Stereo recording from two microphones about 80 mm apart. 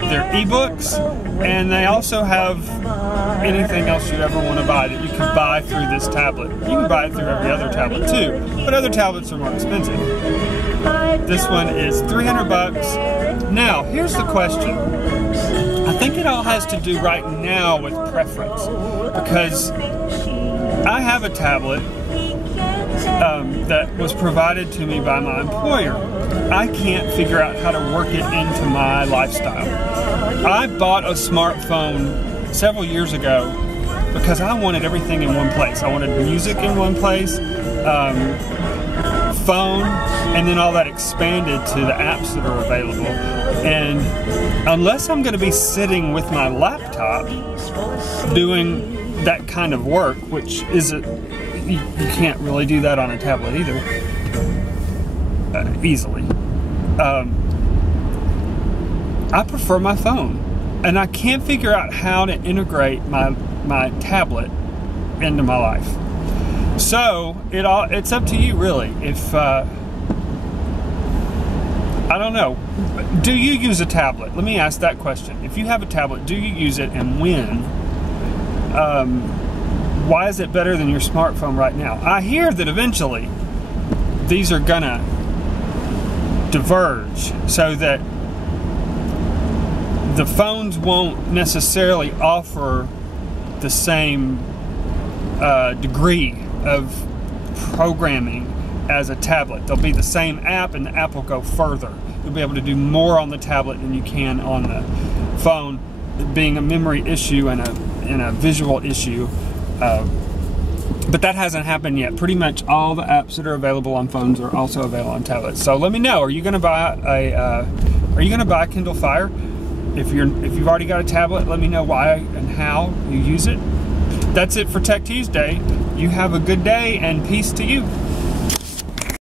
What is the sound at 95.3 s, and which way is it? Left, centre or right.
Speech, centre.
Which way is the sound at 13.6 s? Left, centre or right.
Centre.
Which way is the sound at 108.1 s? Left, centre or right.
Centre.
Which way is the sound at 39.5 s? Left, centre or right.
Centre.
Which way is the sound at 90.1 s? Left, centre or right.
Centre.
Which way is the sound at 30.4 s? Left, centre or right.
Centre.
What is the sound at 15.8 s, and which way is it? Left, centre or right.
Speech, centre.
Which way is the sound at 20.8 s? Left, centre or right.
Centre.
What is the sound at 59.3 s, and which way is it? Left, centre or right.
Speech, centre.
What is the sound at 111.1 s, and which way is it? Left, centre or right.
Speech, centre.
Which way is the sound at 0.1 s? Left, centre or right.
Centre.